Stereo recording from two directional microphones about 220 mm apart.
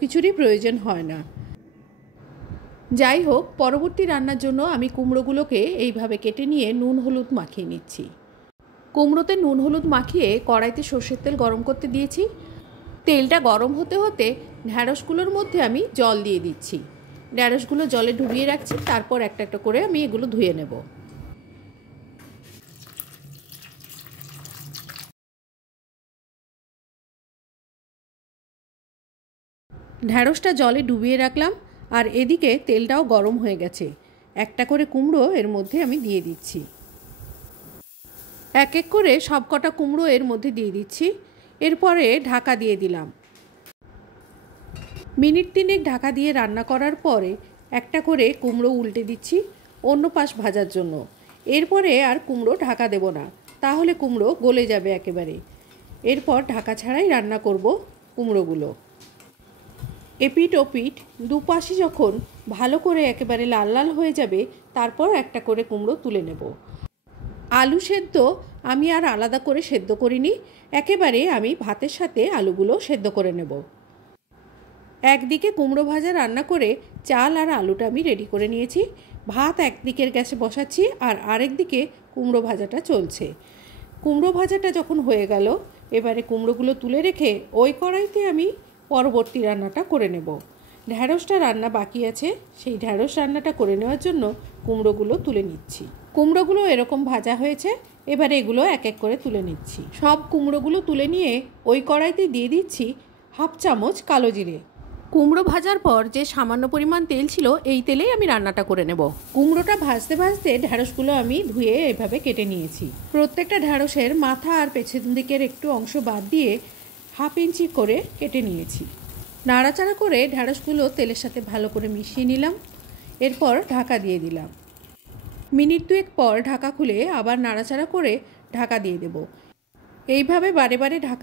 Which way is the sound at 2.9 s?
40° right (ahead or behind).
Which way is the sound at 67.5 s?
45° right (ahead or behind).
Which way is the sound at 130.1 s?
45° right (ahead or behind).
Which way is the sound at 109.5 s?
45° right (ahead or behind).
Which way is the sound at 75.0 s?
45° right (ahead or behind).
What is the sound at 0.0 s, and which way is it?
A woman's voice, 40° right (ahead or behind).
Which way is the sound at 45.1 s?
45° right (ahead or behind).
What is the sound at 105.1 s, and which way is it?
A woman's voice, 50° right (ahead or behind).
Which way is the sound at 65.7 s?
30° right (ahead or behind).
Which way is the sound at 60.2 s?
40° right (ahead or behind).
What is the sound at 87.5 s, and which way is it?
A woman's voice, 35° right (ahead or behind).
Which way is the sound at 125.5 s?
45° right (ahead or behind).